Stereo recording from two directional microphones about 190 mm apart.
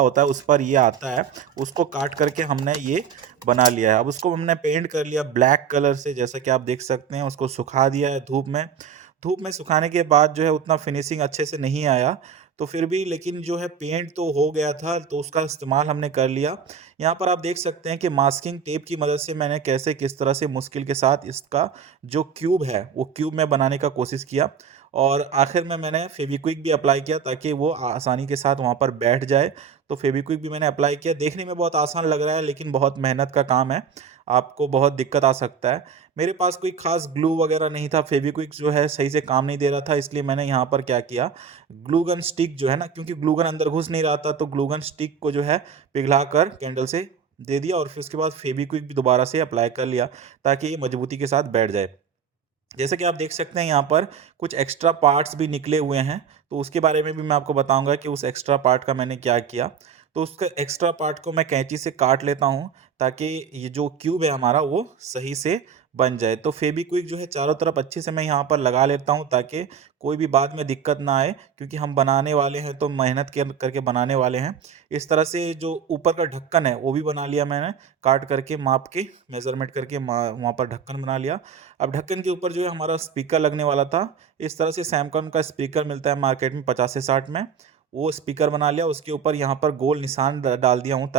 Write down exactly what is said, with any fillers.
होता है उस पर ये आता है, उसको काट करके हमने ये बना लिया है। अब उसको हमने पेंट कर लिया ब्लैक कलर से, जैसा कि आप देख सकते हैं। उसको सुखा दिया है धूप में। धूप में सुखाने के बाद जो है उतना फिनिशिंग अच्छे से नहीं आया, तो फिर भी लेकिन जो है पेंट तो हो गया था, तो उसका इस्तेमाल हमने कर लिया। यहाँ पर आप देख सकते हैं कि मास्किंग टेप की मदद से मैंने कैसे किस तरह से मुश्किल के साथ इसका जो क्यूब है वो क्यूब में बनाने का कोशिश किया, और आखिर में मैंने फेविक्विक भी अप्लाई किया ताकि वो आसानी के साथ वहाँ पर बैठ जाए। तो फेविक्विक भी मैंने अप्लाई किया। देखने में बहुत आसान लग रहा है लेकिन बहुत मेहनत का काम है, आपको बहुत दिक्कत आ सकता है। मेरे पास कोई खास ग्लू वगैरह नहीं था, फेविक्विक जो है सही से काम नहीं दे रहा था, इसलिए मैंने यहाँ पर क्या किया, ग्लू गन स्टिक जो है ना, क्योंकि ग्लू गन अंदर घुस नहीं रहा था, तो ग्लू गन स्टिक को जो है पिघला कर कैंडल से दे दिया, और फिर उसके बाद फेविक्विक भी दोबारा से अप्लाई कर लिया ताकि ये मजबूती के साथ बैठ जाए। जैसे कि आप देख सकते हैं यहाँ पर कुछ एक्स्ट्रा पार्ट्स भी निकले हुए हैं, तो उसके बारे में भी मैं आपको बताऊंगा कि उस एक्स्ट्रा पार्ट का मैंने क्या किया। तो उसका एक्स्ट्रा पार्ट को मैं कैंची से काट लेता हूँ ताकि ये जो क्यूब है हमारा वो सही से बन जाए। तो फेविक्विक जो है चारों तरफ अच्छे से मैं यहाँ पर लगा लेता हूँ ताकि कोई भी बाद में दिक्कत ना आए, क्योंकि हम बनाने वाले हैं तो मेहनत करके बनाने वाले हैं। इस तरह से जो ऊपर का ढक्कन है वो भी बना लिया मैंने, काट करके माप के मेज़रमेंट करके वहाँ पर ढक्कन बना लिया। अब ढक्कन के ऊपर जो है हमारा स्पीकर लगने वाला था, इस तरह से सैमसंग का स्पीकर मिलता है मार्केट में पचास से साठ में, वो स्पीकर बना लिया। उसके ऊपर यहाँ पर गोल निशान डाल दिया हूँ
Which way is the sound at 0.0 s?
40° right (ahead or behind).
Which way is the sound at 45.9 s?
35° right (ahead or behind).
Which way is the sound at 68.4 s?
35° right (ahead or behind).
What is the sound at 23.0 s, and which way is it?
Speech, 30° right (ahead or behind).